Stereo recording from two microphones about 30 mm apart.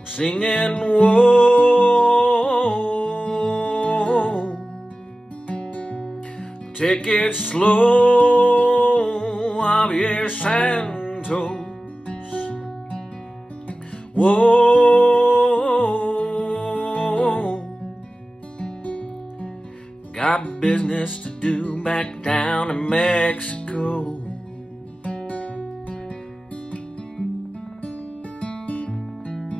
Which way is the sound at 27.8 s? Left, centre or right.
Left.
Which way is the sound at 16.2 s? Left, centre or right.
Left.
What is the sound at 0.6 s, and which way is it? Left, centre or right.
Music, left.